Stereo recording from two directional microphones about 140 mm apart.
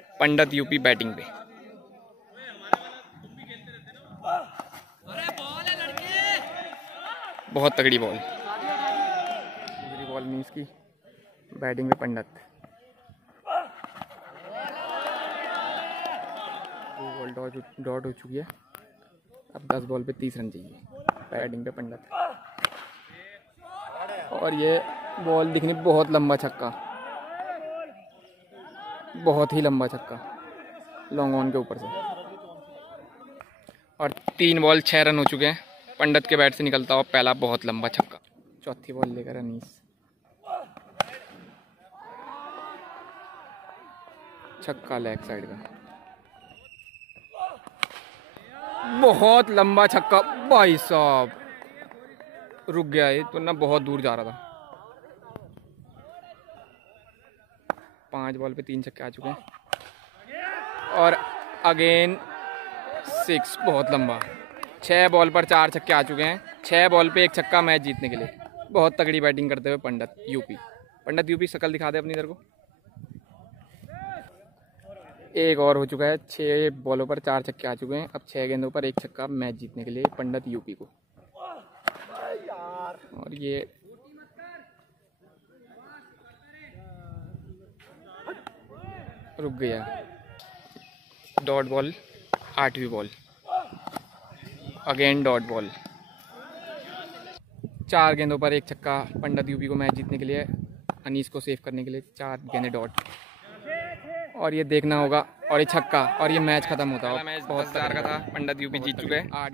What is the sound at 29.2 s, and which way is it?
A man's voice, 20° right (ahead or behind).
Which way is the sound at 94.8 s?
5° right (ahead or behind).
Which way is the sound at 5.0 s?
45° right (ahead or behind).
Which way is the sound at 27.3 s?
5° left (ahead or behind).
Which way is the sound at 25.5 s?
25° right (ahead or behind).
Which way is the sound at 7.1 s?
5° right (ahead or behind).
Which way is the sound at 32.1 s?
45° right (ahead or behind).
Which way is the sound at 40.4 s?
15° right (ahead or behind).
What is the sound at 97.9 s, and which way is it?
Speech, 15° right (ahead or behind).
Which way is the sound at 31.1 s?
20° right (ahead or behind).